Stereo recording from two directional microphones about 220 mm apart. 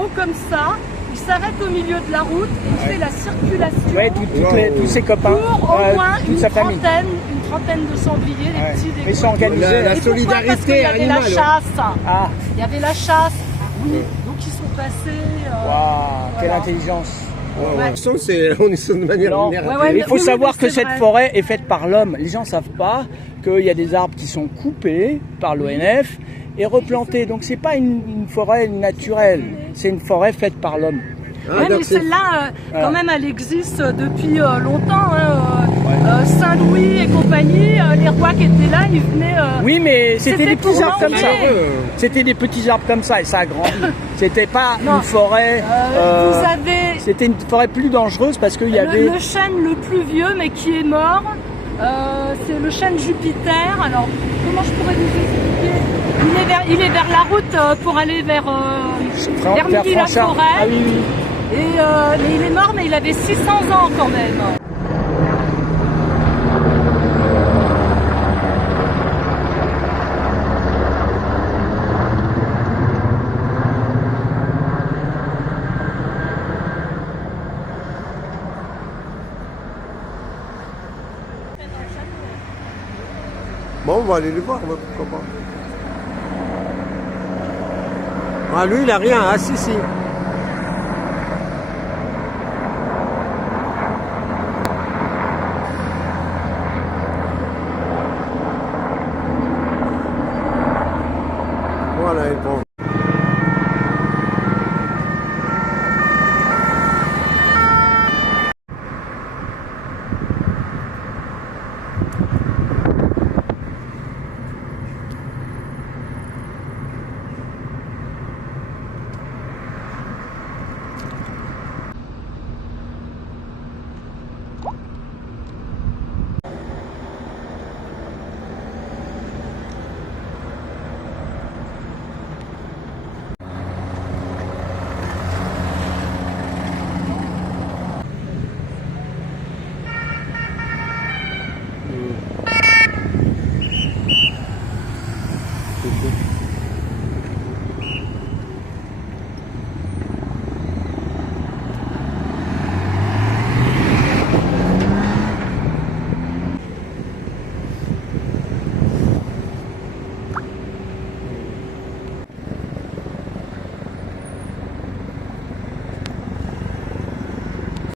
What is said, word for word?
Comme ça, il s'arrête au milieu de la route et il ouais. fait la circulation ouais, tout, tout, les, tous ses copains, pour au moins euh, une, trentaine, une trentaine de sangliers, ouais. des petits, des gros. La, la solidarité Parce qu'il y avait animale. la chasse. Ah. Il y avait la chasse. Oui. Ouais. Donc ils sont passés. Euh, wow, quelle voilà. intelligence. Ouais, ouais. Ouais. C'est, on est sur une manière ouais, ouais, Il faut oui, savoir que cette vrai. forêt est faite par l'homme. Les gens ne savent pas qu'il y a des arbres qui sont coupés par l'O N F et replantés. Donc c'est pas une, une forêt naturelle, c'est une forêt faite par l'homme. Ah, ouais, mais celle-là, euh, voilà. quand même, elle existe depuis euh, longtemps. Hein, ouais. euh, Saint-Louis et compagnie, euh, les rois qui étaient là, ils venaient. Euh, oui, mais c'était des petits arbres comme ça. C'était des petits arbres comme ça et ça a grandi. C'était pas non. une forêt. Euh, euh, vous avez. C'était une forêt plus dangereuse parce qu'il y le, avait. Le chêne le plus vieux, mais qui est mort, euh, c'est le chêne Jupiter. Alors, comment je pourrais vous expliquer? Il est vers, il est vers la route euh, pour aller vers, euh, vers Midi-la-Forêt. Ah, oui, oui. Et euh, mais il est mort, mais il avait six cents ans quand même. Bon, on va aller les voir, pourquoi pas. Ah, lui, il a rien. Ah, si, si. Voilà, il prend.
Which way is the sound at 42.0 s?
15° left (ahead or behind).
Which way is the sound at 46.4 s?
10° right (ahead or behind).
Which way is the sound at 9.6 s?
45° right (ahead or behind).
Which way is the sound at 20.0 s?
10° left (ahead or behind).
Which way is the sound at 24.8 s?
5° right (ahead or behind).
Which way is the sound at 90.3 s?
10° left (ahead or behind).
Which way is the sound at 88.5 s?
Centre (ahead or behind).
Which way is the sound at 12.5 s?
Centre (ahead or behind).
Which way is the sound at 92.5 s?
5° left (ahead or behind).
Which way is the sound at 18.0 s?
50° right (ahead or behind).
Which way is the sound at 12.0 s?
15° left (ahead or behind).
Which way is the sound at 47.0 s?
15° left (ahead or behind).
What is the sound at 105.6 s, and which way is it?
Ambulance, 15° right (ahead or behind).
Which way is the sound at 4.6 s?
10° left (ahead or behind).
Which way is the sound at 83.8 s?
Centre (ahead or behind).